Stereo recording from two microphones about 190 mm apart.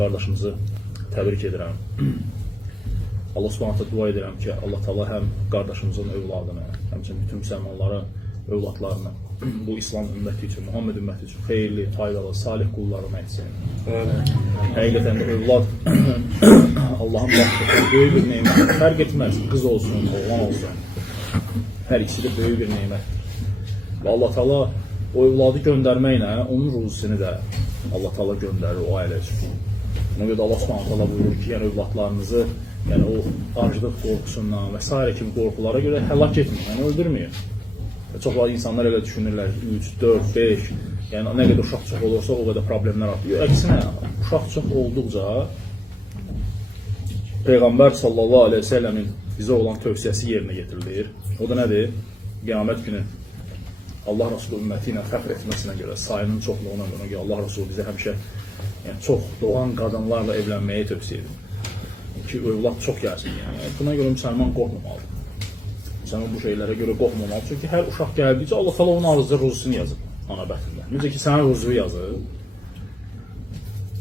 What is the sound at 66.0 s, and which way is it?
A man's voice, 15° left (ahead or behind).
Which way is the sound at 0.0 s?
15° left (ahead or behind).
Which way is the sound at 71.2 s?
15° left (ahead or behind).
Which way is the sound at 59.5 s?
15° left (ahead or behind).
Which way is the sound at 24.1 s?
15° left (ahead or behind).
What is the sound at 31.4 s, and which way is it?
A man's voice, 15° left (ahead or behind).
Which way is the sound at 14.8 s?
10° left (ahead or behind).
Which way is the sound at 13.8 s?
15° right (ahead or behind).